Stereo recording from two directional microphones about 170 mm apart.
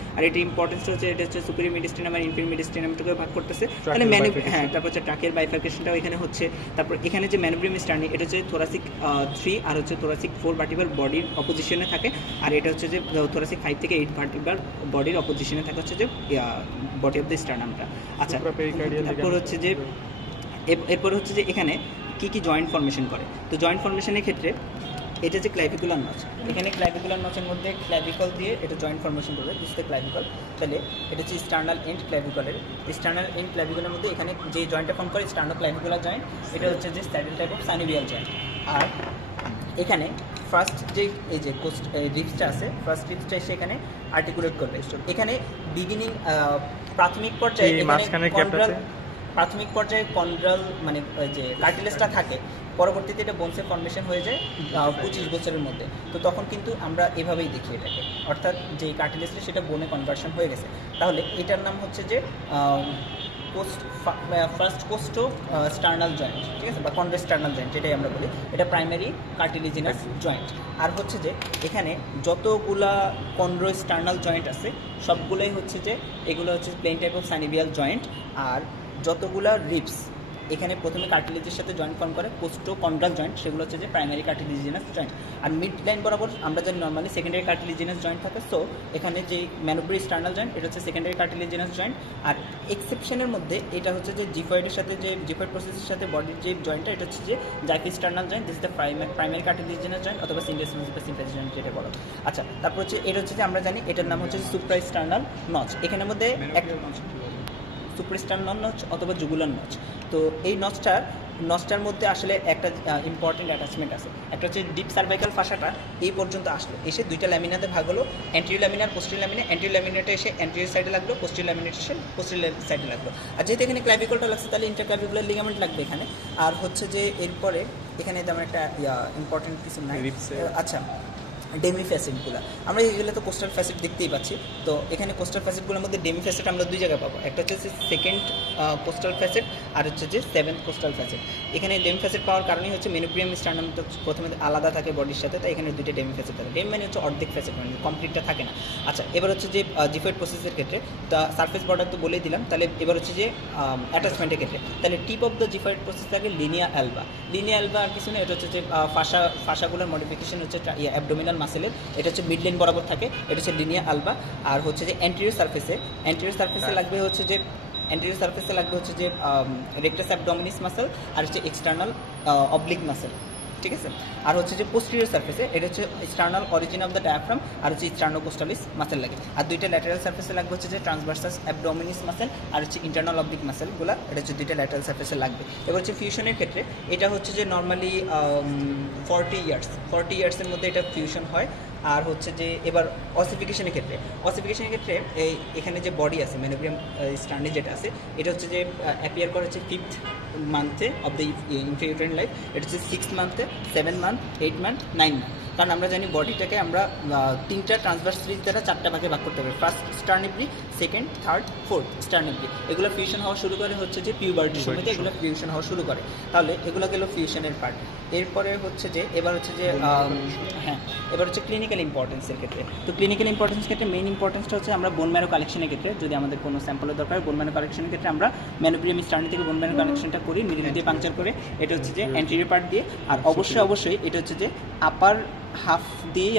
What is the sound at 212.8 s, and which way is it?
Speech, 25° left (ahead or behind).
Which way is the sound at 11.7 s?
50° left (ahead or behind).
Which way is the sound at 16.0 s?
50° left (ahead or behind).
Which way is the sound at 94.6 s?
30° left (ahead or behind).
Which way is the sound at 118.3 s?
30° left (ahead or behind).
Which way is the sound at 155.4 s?
35° left (ahead or behind).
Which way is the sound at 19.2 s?
45° left (ahead or behind).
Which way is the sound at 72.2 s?
35° left (ahead or behind).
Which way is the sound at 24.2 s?
50° left (ahead or behind).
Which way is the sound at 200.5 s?
35° left (ahead or behind).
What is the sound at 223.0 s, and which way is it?
Speech, 30° left (ahead or behind).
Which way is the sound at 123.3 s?
30° left (ahead or behind).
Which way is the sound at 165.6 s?
30° left (ahead or behind).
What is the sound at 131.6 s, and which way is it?
A woman's voice, 20° left (ahead or behind).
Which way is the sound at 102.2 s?
25° left (ahead or behind).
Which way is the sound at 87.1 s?
40° left (ahead or behind).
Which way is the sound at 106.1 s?
25° left (ahead or behind).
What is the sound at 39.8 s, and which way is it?
Speech, 25° left (ahead or behind).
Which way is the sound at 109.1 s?
35° left (ahead or behind).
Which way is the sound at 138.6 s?
50° left (ahead or behind).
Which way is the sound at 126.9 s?
25° left (ahead or behind).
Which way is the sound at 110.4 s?
25° left (ahead or behind).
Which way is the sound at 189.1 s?
40° left (ahead or behind).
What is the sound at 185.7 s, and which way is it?
Speech, 20° left (ahead or behind).